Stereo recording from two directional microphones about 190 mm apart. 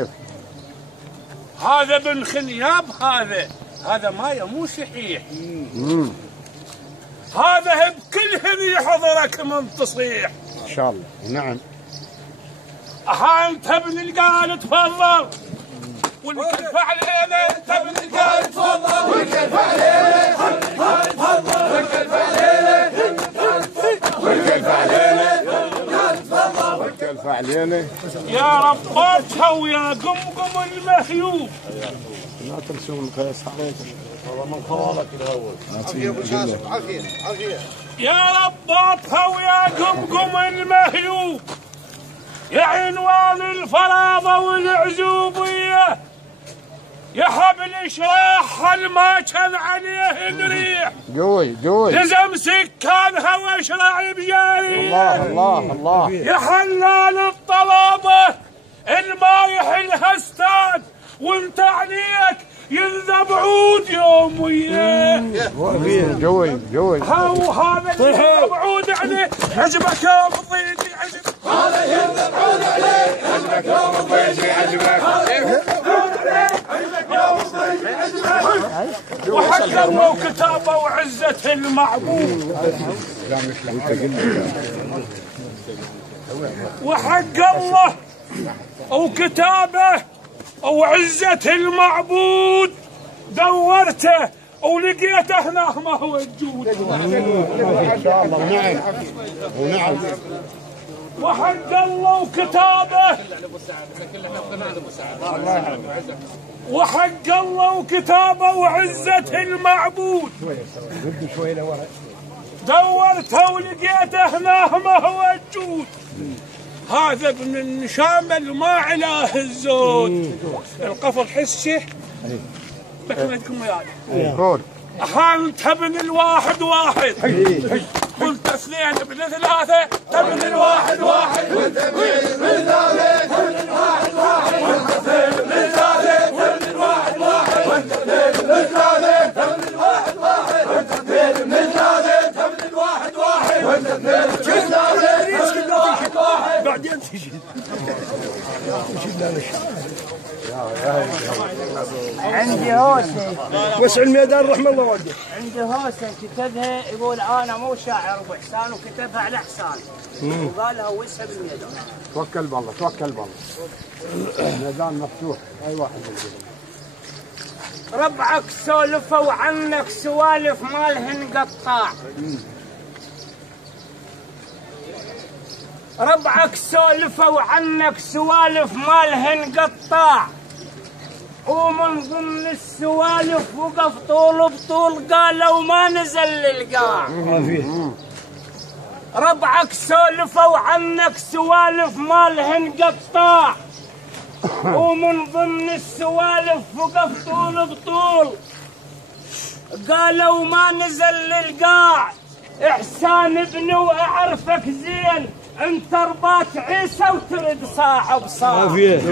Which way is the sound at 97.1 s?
45° left (ahead or behind).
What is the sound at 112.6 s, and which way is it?
A man's voice, 20° right (ahead or behind).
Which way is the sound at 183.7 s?
5° left (ahead or behind).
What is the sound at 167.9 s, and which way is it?
A man's voice, 5° right (ahead or behind).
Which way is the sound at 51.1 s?
25° left (ahead or behind).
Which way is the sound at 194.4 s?
25° right (ahead or behind).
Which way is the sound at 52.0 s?
5° right (ahead or behind).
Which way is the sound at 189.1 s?
5° left (ahead or behind).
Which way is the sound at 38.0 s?
30° right (ahead or behind).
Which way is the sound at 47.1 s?
Centre (ahead or behind).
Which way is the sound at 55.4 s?
30° left (ahead or behind).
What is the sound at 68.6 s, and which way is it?
Speech, 5° right (ahead or behind).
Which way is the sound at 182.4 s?
20° left (ahead or behind).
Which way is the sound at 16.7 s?
10° left (ahead or behind).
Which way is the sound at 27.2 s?
35° left (ahead or behind).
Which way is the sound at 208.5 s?
40° left (ahead or behind).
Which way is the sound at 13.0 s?
5° right (ahead or behind).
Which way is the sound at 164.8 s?
25° left (ahead or behind).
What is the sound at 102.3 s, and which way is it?
Speech, 20° right (ahead or behind).